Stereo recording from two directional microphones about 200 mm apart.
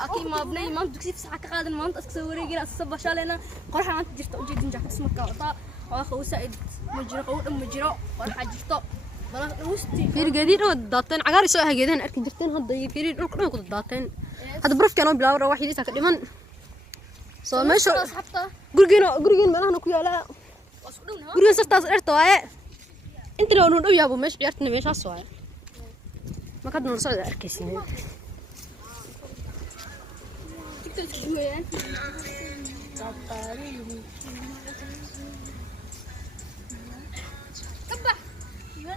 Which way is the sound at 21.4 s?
5° left (ahead or behind).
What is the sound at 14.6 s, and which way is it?
Speech, 15° right (ahead or behind).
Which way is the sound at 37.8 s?
45° right (ahead or behind).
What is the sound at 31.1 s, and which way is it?
Speech, 35° left (ahead or behind).